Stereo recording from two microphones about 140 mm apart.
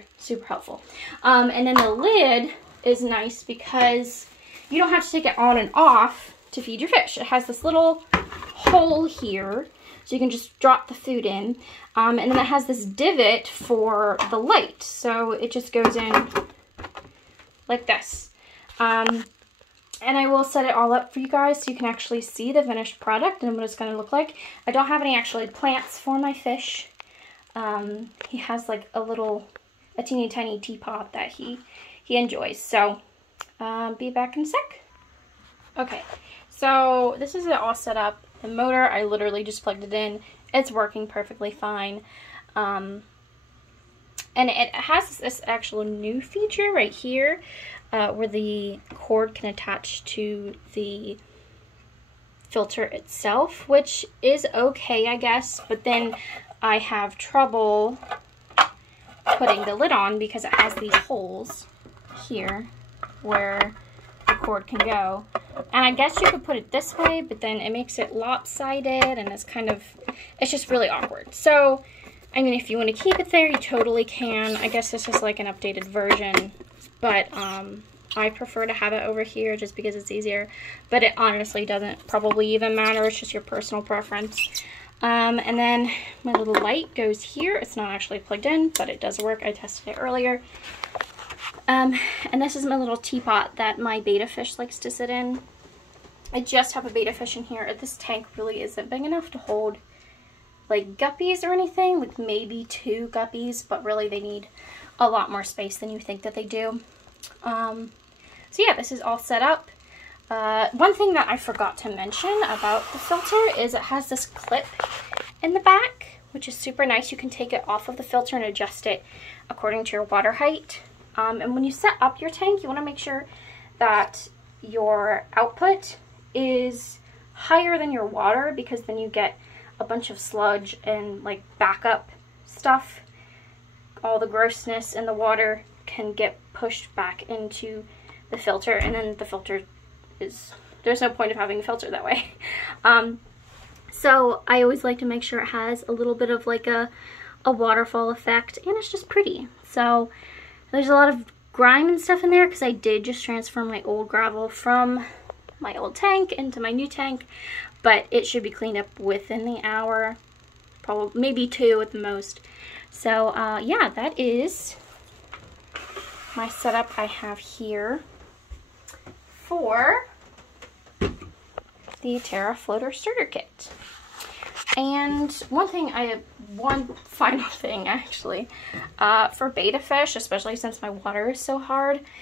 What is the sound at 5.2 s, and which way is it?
A child's voice, 20° right (ahead or behind).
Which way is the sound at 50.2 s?
10° left (ahead or behind).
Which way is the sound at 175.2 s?
20° right (ahead or behind).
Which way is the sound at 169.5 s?
10° right (ahead or behind).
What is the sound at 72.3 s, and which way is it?
Speech, centre (ahead or behind).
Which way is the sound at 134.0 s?
15° right (ahead or behind).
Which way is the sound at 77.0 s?
5° left (ahead or behind).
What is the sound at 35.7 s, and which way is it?
Speech, 10° right (ahead or behind).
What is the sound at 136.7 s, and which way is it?
Speech, 15° right (ahead or behind).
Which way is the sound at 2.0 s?
40° right (ahead or behind).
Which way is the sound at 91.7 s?
10° right (ahead or behind).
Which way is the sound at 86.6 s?
5° left (ahead or behind).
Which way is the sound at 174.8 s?
10° right (ahead or behind).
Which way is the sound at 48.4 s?
50° left (ahead or behind).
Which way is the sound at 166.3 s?
5° right (ahead or behind).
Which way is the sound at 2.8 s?
25° right (ahead or behind).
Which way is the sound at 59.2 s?
Centre (ahead or behind).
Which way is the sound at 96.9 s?
20° right (ahead or behind).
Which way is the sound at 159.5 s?
5° right (ahead or behind).